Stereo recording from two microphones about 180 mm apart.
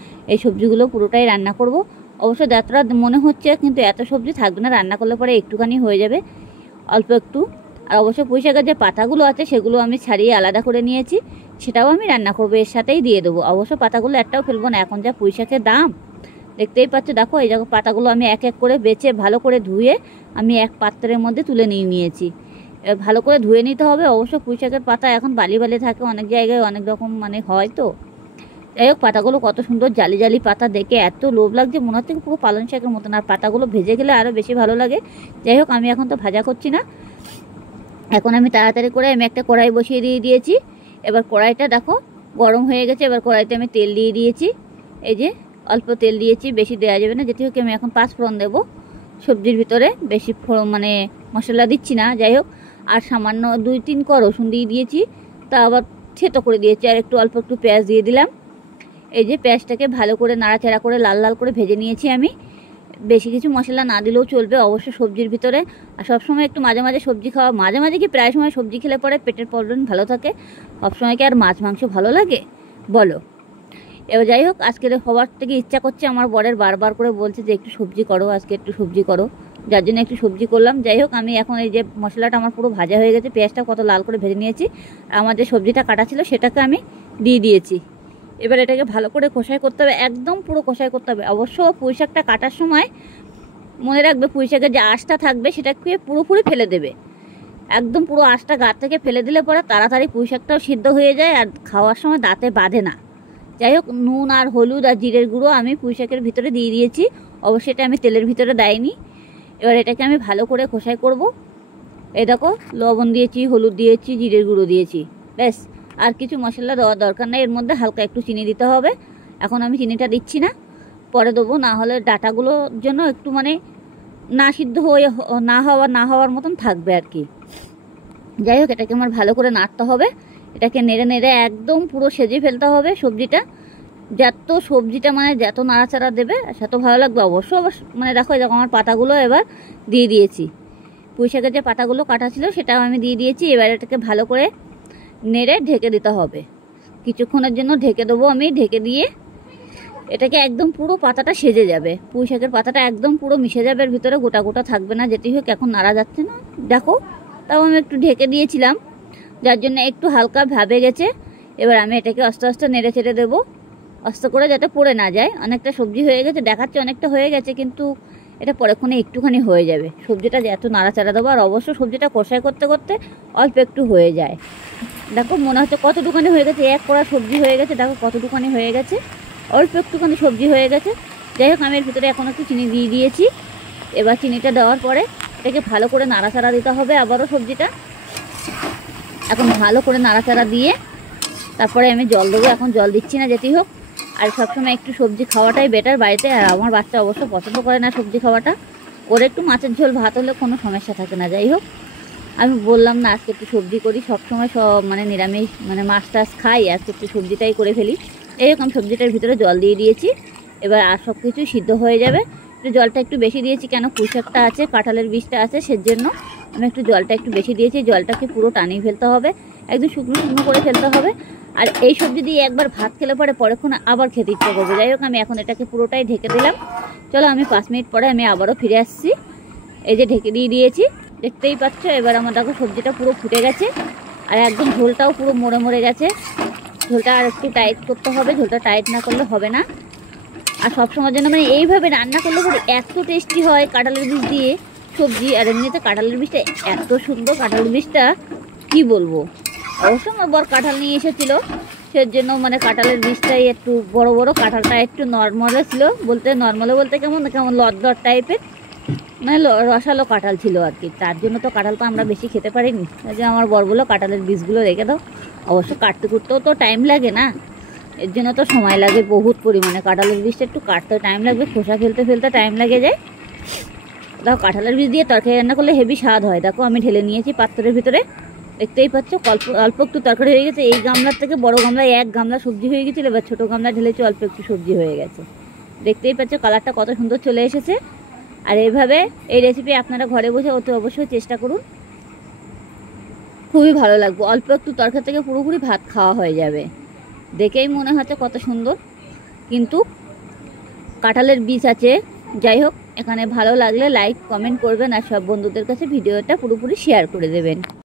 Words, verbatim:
এই সবজিগুলো পুরোটাই রান্না করব। অবশ্য যতটা মনে হচ্ছে কিন্তু এত সবজি থাকবে না, রান্না করলে পরে একটুখানি হয়ে যাবে, অল্প একটু। আর অবশ্য পুঁই শাকের যে পাতাগুলো আছে সেগুলো আমি ছাড়িয়ে আলাদা করে নিয়েছি, সেটাও আমি রান্না করবো, এর সাথেই দিয়ে দেবো। অবশ্য পাতাগুলো একটাও ফেলবো না, এখন যা পুঁই শাকের দাম দেখতেই পাচ্ছ। দেখো এই জায়গা পাতাগুলো আমি এক এক করে বেছে ভালো করে ধুয়ে আমি এক পাত্রের মধ্যে তুলে নিয়ে নিয়েছি। ভালো করে ধুয়ে নিতে হবে। অবশ্য পুঁই শাকের পাতা এখন বালি বালি থাকে, অনেক জায়গায় অনেক রকম মানে হয়, তো যাই হোক পাতাগুলো কত সুন্দর জালি জালি পাতা, দেখে এত লোভ লাগছে, মনে হচ্ছে পুরো পালং শাকের মতন। আর পাতাগুলো ভেজে গেলে আরও বেশি ভালো লাগে। যাই হোক আমি এখন তো ভাজা করছি না, এখন আমি তাড়াতাড়ি করে আমি একটা কড়াই বসিয়ে দিয়ে দিয়েছি। এবার কড়াইটা দেখো গরম হয়ে গেছে। এবার কড়াইতে আমি তেল দিয়ে দিয়েছি, এই যে অল্প তেল দিয়েছি, বেশি দেওয়া যাবে না। যেটি হোক আমি এখন পাঁচ ফোড়ন দেবো সবজির ভিতরে, বেশি ফোড়ন মানে মশলা দিচ্ছি না। যাই হোক আর সামান্য দুই তিন ক রসুন দিয়ে দিয়েছি, তা আবার থেতো করে দিয়েছি। আর একটু অল্প একটু পেঁয়াজ দিয়ে দিলাম। এই যে পেঁয়াজটাকে ভালো করে নাড়াচাড়া করে লাল লাল করে ভেজে নিয়েছি আমি। বেশি কিছু মশলা না দিলেও চলবে অবশ্য সবজির ভিতরে। আর সবসময় একটু মাঝে মাঝে সবজি খাওয়া, মাঝে মাঝে কি প্রায় সময় সবজি খেলে পরে পেটের প্রবলেম ভালো থাকে। সবসময় কি আর মাছ মাংস ভালো লাগে বলো? এবার যাই হোক আজকের হওয়ার থেকে ইচ্ছা করছে, আমার বরের বারবার করে বলছে যে একটু সবজি করো, আজকে একটু সবজি করো, যার জন্য একটু সবজি করলাম। যাই হোক আমি এখন এই যে মশলাটা আমার পুরো ভাজা হয়ে গেছে, পেঁয়াজটা কত লাল করে ভেজে নিয়েছি, আর আমার যে সবজিটা কাটা ছিল সেটাকে আমি দিয়ে দিয়েছি। এবার এটাকে ভালো করে কষাই করতে হবে, একদম পুরো কষাই করতে হবে। অবশ্য পুঁই শাকটা কাটার সময় মনে রাখবে পুঁই শাকের যে আঁশটা থাকবে সেটাকে পুরোপুরি ফেলে দেবে, একদম পুরো আঁশটা গা থেকে ফেলে দিলে পরে তাড়াতাড়ি পুঁই শাকটাও সিদ্ধ হয়ে যায় আর খাওয়ার সময় দাঁতে বাঁধে না। যাই হোক নুন আর হলুদ আর জিরের গুঁড়ো আমি পুঁই শাকের ভিতরে দিয়ে দিয়েছি, অবশ্যই এটা আমি তেলের ভিতরে দেয়নি। এবার এটাকে আমি ভালো করে কষাই করব। এই দেখো লবণ দিয়েছি, হলুদ দিয়েছি, জিরের গুঁড়ো দিয়েছি, ব্যাস আর কিছু মশলা দেওয়ার দরকার নেই। এর মধ্যে হালকা একটু চিনি দিতে হবে, এখন আমি চিনিটা দিচ্ছি না, পরে দেবো, না হলে ডাটাগুলোর জন্য একটু মানে না সিদ্ধ হয়ে না হওয়া না হওয়ার মতন থাকবে আর কি। যাই হোক এটাকে আমার ভালো করে নাড়তে হবে, এটাকে নেড়ে নেড়ে একদম পুরো সেজে ফেলতে হবে সবজিটা। যত সবজিটা মানে যত নাড়াচাড়া দেবে সেত ভালো লাগবে। অবশ্য অবশ্য মানে দেখো দেখো আমার পাতাগুলো এবার দিয়ে দিয়েছি, পুঁই শাকের যে পাতাগুলো কাটা ছিল সেটাও আমি দিয়ে দিয়েছি। এবার এটাকে ভালো করে নেড়ে ঢেকে দিতে হবে, কিছুক্ষণের জন্য ঢেকে দেবো আমি। ঢেকে দিয়ে এটাকে একদম পুরো পাতাটা সেজে যাবে, পুঁই শাকের পাতাটা একদম পুরো মিশে যাবে, এর ভিতরে গোটা গোটা থাকবে না। যেটি হোক এখন নাড়া যাচ্ছে না দেখো, তাও আমি একটু ঢেকে দিয়েছিলাম যার জন্য একটু হালকা ভাবে গেছে। এবার আমি এটাকে আস্তে আস্তে নেড়ে চেড়ে দেবো, আস্তে করে যাতে পড়ে না যায়। অনেকটা সবজি হয়ে গেছে, দেখাচ্ছে অনেকটা হয়ে গেছে, কিন্তু এটা পরেক্ষণে একটুখানি হয়ে যাবে। সবজিটা এত নাড়াচাড়া দেবো, আর অবশ্য সবজিটা কষাই করতে করতে অল্প একটু হয়ে যায়। দেখো মনে হচ্ছে কতটুখানি হয়ে গেছে, এক কড়া সবজি হয়ে গেছে, দেখো কতটুখানি হয়ে গেছে, অল্প একটুখানি সবজি হয়ে গেছে। যাই হোক, আমি এর ভিতরে এখন একটু চিনি দিয়ে দিয়েছি। এবার চিনিটা দেওয়ার পরে এটাকে ভালো করে নাড়াচাড়া দিতে হবে আবারও সবজিটা। এখন ভালো করে নাড়াচাড়া দিয়ে তারপরে আমি জল দেবো। এখন জল দিচ্ছি না, যেতেই হোক। আর সবসময় একটু সবজি খাওয়াটাই বেটার বাড়িতে। আর আমার বাচ্চা অবশ্য পছন্দ করে না সবজি খাওয়াটা, ওর একটু মাছের ঝোল ভাত হলে কোনো সমস্যা থাকে না। যাই হোক, আমি বললাম না আজকে একটু সবজি করি, সবসময় সব মানে নিরামিষ মানে মাছ টাছ খাই, আজকে একটু সবজিটাই করে ফেলি। এরকম সবজিটার ভিতরে জল দিয়ে দিয়েছি। এবার আর সব কিছু সিদ্ধ হয়ে যাবে। একটু জলটা একটু বেশি দিয়েছি, কেন পুঁইশাকটা আছে, কাঁঠালের বীজটা আছে, সেজন্য আমি একটু জলটা একটু বেশি দিয়েছি। জলটাকে পুরো টানিয়ে ফেলতে হবে, একদম শুকনো শুকনো করে ফেলতে হবে। আর এই সবজি দিয়ে একবার ভাত খেলে পরে পরেক্ষণে আবার খেতে ইচ্ছা করবে। যাই হোক, আমি এখন এটাকে পুরোটাই ঢেকে দিলাম। চলো আমি পাঁচ মিনিট পরে আমি আবারও ফিরে আসছি। এই যে ঢেকে দিয়ে দিয়েছি, দেখতেই পাচ্ছ। এবার আমার দেখো সবজিটা পুরো ফুটে গেছে, আর একদম ঝোলটাও পুরো মরে মরে গেছে। ঝোলটা আর একটু টাইট করতে হবে, ঝোলটা টাইট না করলে হবে না। আর সবসময়ের জন্য মানে এইভাবে রান্না করলে পরে এত টেস্টি হয় কাঁঠালের বীজ দিয়ে সবজি। আর এমনিতে কাঁঠালের বীজটা এত সুন্দর, কাঁঠালের বীজটা কি বলবো। অবশ্য আমার বর কাঁঠাল নিয়ে এসেছিলো, সেজন্য মানে কাঁঠালের বীজটাই একটু বড় বড়, কাঁঠালটা একটু নর্মালে ছিল, বলতে নর্মালে বলতে কেমন কেমন লদলদ টাইপের, মানে রসালো কাঁঠাল ছিল আর কি। তার জন্য তো কাঁঠালটা আমরা বেশি খেতে পারিনি। তাই যে আমার বর বললো কাঁঠালের বীজগুলো রেখে দাও। অবশ্য কাটতে কুটতেও তো টাইম লাগে না, এর জন্য তো সময় লাগে বহুত পরিমাণে। কাঁঠালের বীজটা একটু কাটতে টাইম লাগবে, খোসা ফেলতে ফেলতে টাইম লাগে যায়। দেখো কাঁঠালের বীজ দিয়ে তরকারি রান্না করলে হেভি স্বাদ হয়। দেখো আমি ঢেলে নিয়েছি পাত্রের ভিতরে, দেখতেই পাচ্ছ। অল্প অল্প একটু তরকারি হয়ে গেছে। এই গামলার থেকে বড় গামলায় এক গামলা সবজি হয়ে গেছিলো, এবার ছোটো গামলা ঢেলেছি, অল্প একটু সবজি হয়ে গেছে। দেখতেই পাচ্ছ কালারটা কত সুন্দর চলে এসেছে। আর এইভাবে এই রেসিপি আপনারা ঘরে বসে অতি অবশ্যই চেষ্টা করুন, খুবই ভালো লাগবে। অল্প একটু তরকারি থেকে পুরোপুরি ভাত খাওয়া হয়ে যাবে। দেখেই মনে হচ্ছে কত সুন্দর, কিন্তু কাঁঠালের বীজ আছে। যাই হোক, এখানে ভালো লাগলে লাইক কমেন্ট করবেন, আর সব বন্ধুদের কাছে ভিডিওটা পুরোপুরি শেয়ার করে দেবেন।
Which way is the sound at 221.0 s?
55° right (ahead or behind).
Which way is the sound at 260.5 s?
55° right (ahead or behind).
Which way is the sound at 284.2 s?
50° right (ahead or behind).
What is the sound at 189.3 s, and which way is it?
Speech, 50° right (ahead or behind).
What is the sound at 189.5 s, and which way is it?
Speech, 50° right (ahead or behind).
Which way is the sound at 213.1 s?
50° right (ahead or behind).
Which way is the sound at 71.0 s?
55° right (ahead or behind).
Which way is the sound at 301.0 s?
55° right (ahead or behind).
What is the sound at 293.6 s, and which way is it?
A woman's voice, 50° right (ahead or behind).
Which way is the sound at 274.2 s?
50° right (ahead or behind).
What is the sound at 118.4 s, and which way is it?
Speech, 50° right (ahead or behind).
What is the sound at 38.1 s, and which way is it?
A woman's voice, 55° right (ahead or behind).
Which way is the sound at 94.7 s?
55° right (ahead or behind).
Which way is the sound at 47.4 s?
55° right (ahead or behind).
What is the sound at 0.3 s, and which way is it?
A woman's voice, 45° right (ahead or behind).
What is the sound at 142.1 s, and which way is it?
Speech, 55° right (ahead or behind).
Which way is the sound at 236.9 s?
50° right (ahead or behind).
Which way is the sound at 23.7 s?
55° right (ahead or behind).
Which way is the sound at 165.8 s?
55° right (ahead or behind).